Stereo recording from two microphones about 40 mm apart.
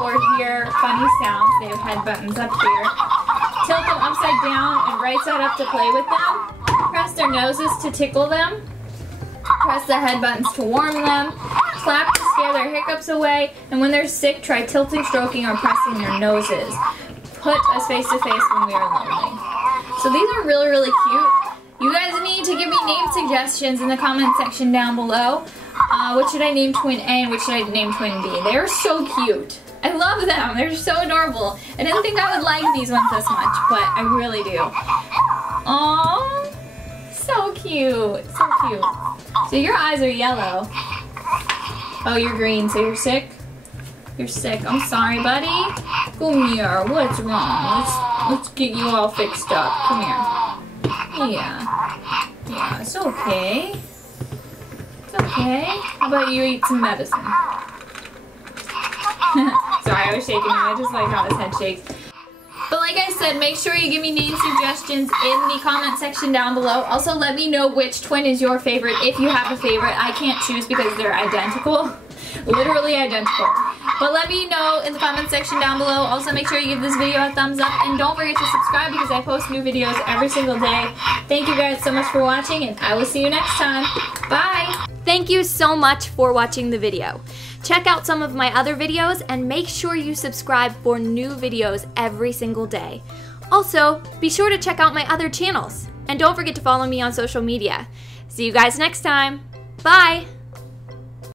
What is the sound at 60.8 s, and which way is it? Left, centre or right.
Speech, centre.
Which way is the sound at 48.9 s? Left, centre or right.
Centre.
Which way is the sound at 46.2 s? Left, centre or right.
Centre.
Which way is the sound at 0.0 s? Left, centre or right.
Centre.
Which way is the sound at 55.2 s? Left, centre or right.
Centre.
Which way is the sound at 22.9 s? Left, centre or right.
Right.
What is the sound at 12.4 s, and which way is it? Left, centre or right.
A woman's voice, centre.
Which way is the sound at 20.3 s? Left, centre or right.
Centre.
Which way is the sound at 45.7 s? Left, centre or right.
Centre.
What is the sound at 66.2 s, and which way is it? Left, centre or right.
Speech, centre.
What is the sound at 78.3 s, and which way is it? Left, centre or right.
Speech, centre.